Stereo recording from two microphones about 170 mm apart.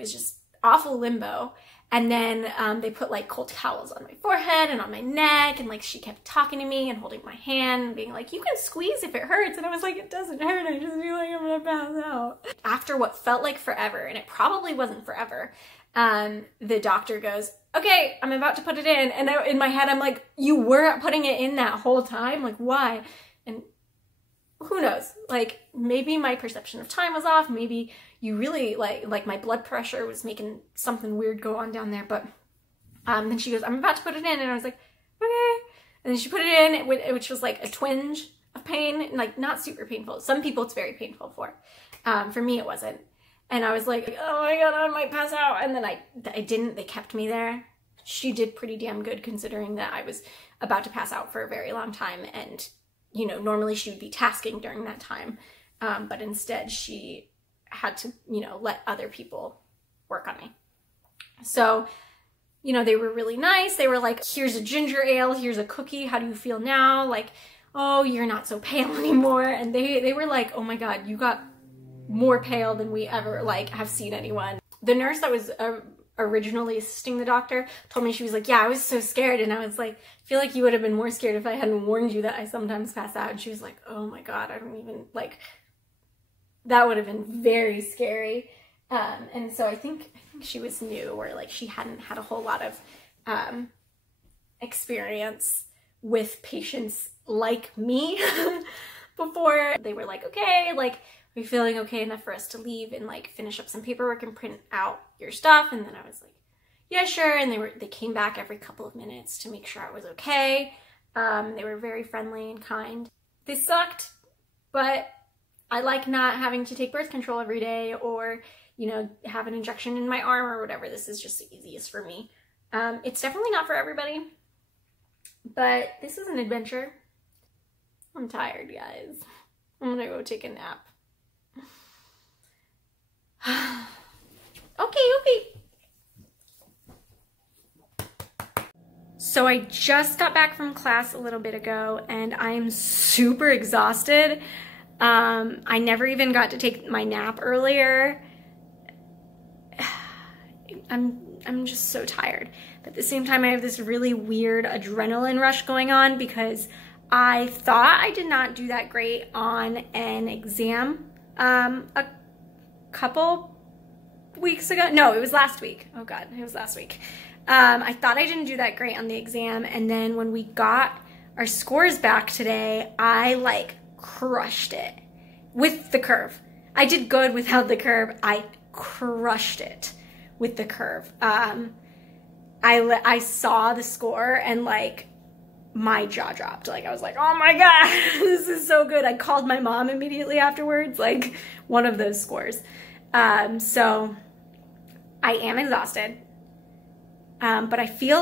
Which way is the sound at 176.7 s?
15° right (ahead or behind).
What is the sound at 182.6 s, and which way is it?
A woman's voice, 15° right (ahead or behind).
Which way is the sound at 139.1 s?
15° right (ahead or behind).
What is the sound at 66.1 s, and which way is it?
A woman's voice, centre (ahead or behind).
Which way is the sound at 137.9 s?
20° left (ahead or behind).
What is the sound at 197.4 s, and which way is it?
A woman's voice, 10° right (ahead or behind).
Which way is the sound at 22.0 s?
5° left (ahead or behind).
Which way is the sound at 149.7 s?
15° right (ahead or behind).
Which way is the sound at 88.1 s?
10° left (ahead or behind).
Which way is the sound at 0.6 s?
Centre (ahead or behind).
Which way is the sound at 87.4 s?
10° left (ahead or behind).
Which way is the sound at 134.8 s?
5° right (ahead or behind).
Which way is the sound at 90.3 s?
Centre (ahead or behind).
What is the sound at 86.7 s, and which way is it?
A woman's voice, centre (ahead or behind).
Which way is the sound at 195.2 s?
10° right (ahead or behind).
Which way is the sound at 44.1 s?
Centre (ahead or behind).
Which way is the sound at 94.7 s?
Centre (ahead or behind).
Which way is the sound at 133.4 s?
Centre (ahead or behind).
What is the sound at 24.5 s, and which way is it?
A woman's voice, centre (ahead or behind).